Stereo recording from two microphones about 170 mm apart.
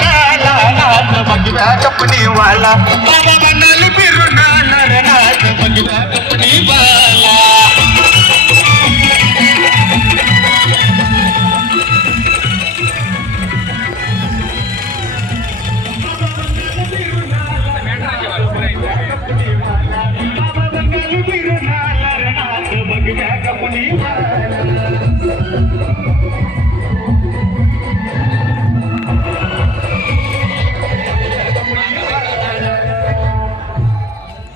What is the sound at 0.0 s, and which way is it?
Music, centre (ahead or behind).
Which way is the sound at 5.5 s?
70° right (ahead or behind).